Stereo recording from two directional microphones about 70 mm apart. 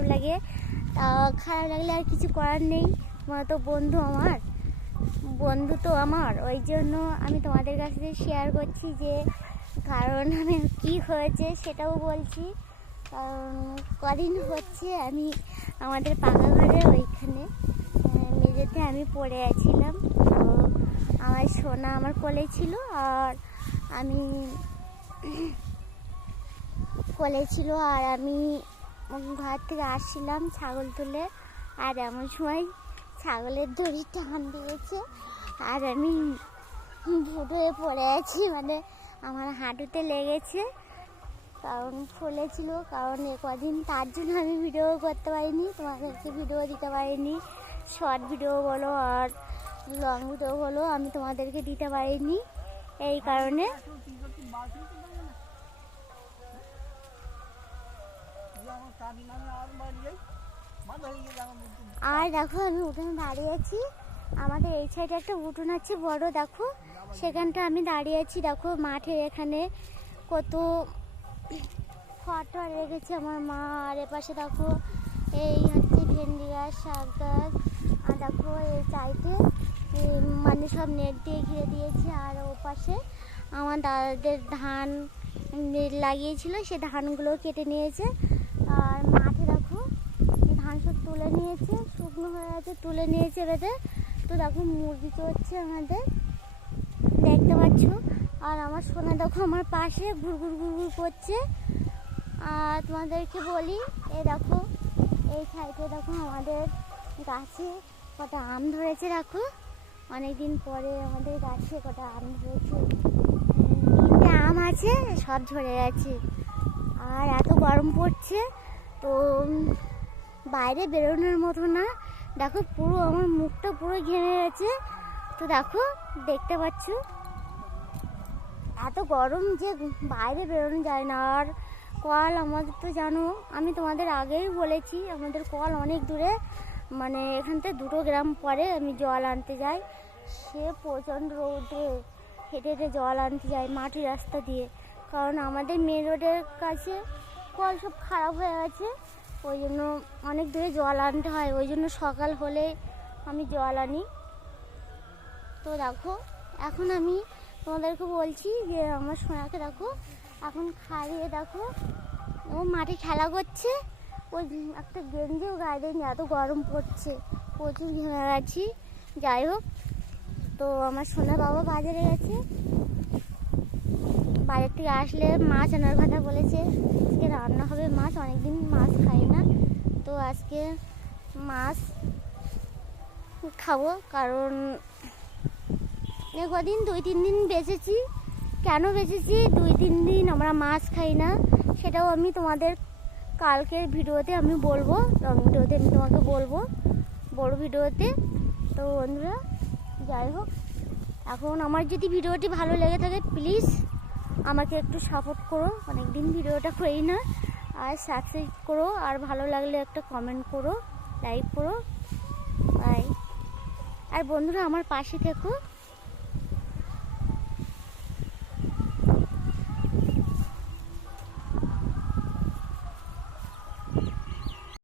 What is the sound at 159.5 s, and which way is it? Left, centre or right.
Speech, centre.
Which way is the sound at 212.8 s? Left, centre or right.
Left.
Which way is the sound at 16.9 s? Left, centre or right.
Left.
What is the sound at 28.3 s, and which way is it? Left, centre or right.
A child's voice, left.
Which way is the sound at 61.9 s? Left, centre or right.
Left.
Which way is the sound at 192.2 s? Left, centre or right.
Left.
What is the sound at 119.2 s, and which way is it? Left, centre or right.
Speech, left.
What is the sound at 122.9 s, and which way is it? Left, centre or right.
Speech, left.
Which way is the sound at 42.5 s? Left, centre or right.
Left.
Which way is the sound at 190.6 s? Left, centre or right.
Centre.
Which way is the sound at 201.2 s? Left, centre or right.
Left.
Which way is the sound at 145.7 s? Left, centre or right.
Left.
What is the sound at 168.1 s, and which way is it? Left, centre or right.
Speech, left.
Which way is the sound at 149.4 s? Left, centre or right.
Left.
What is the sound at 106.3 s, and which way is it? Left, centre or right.
Speech, left.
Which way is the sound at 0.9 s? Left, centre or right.
Left.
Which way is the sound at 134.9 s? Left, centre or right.
Left.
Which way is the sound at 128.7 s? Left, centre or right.
Left.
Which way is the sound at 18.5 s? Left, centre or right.
Left.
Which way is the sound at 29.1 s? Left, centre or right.
Centre.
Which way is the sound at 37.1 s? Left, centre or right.
Left.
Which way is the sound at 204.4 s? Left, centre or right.
Left.